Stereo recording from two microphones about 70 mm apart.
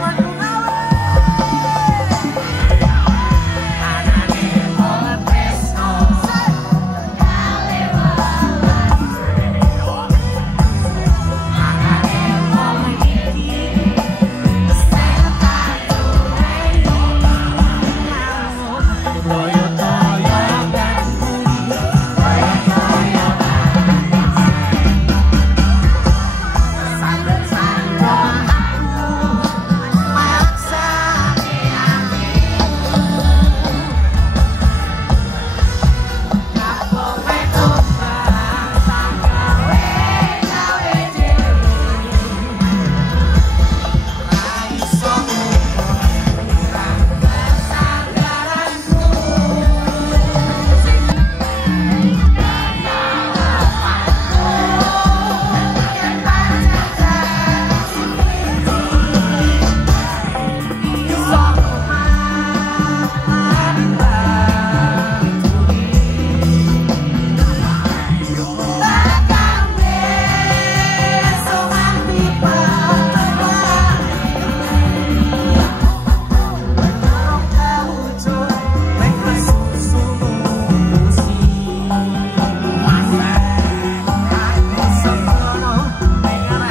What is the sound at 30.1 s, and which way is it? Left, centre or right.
Music, left.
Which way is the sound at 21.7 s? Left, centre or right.
Right.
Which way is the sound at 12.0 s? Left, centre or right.
Right.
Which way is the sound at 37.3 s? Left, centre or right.
Right.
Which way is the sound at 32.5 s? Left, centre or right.
Left.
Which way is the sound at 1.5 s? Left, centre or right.
Left.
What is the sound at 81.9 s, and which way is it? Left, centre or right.
Music, left.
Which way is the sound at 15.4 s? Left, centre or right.
Centre.